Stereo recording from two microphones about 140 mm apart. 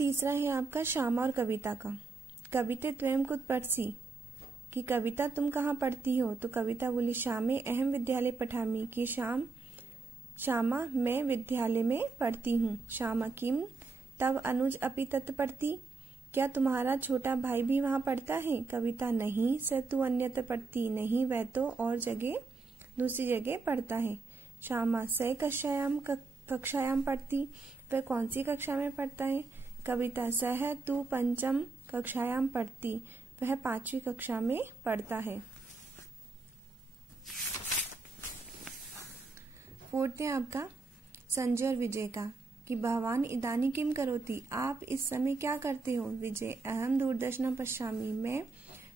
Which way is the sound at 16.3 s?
15° right (ahead or behind).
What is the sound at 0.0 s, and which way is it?
A woman's voice, 20° right (ahead or behind).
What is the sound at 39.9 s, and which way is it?
A woman's voice, 20° right (ahead or behind).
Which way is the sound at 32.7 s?
15° right (ahead or behind).